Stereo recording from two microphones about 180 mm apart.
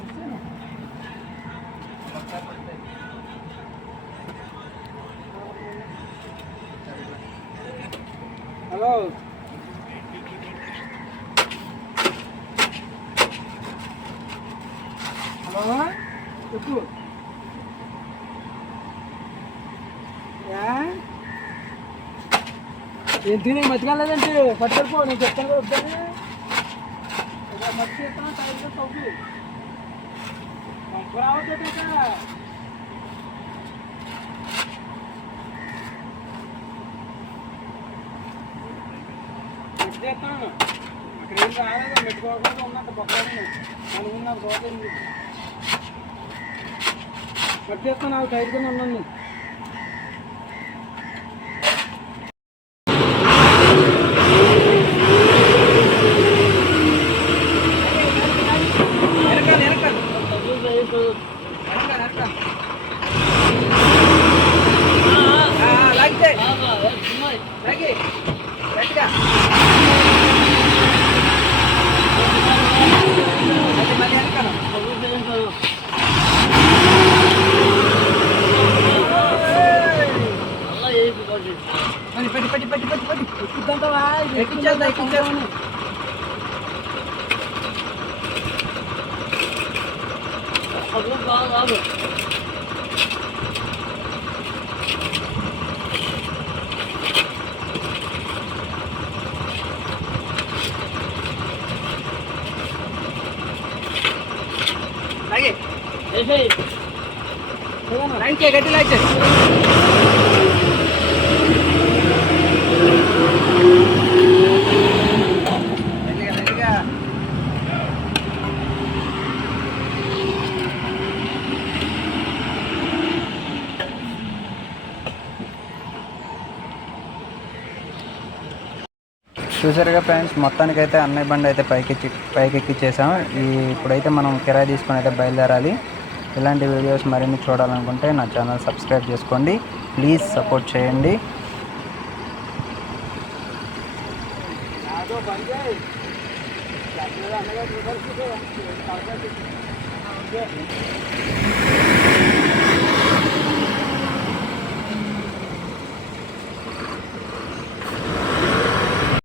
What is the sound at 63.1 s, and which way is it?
Vehicle, 25° left (ahead or behind).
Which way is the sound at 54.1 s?
25° left (ahead or behind).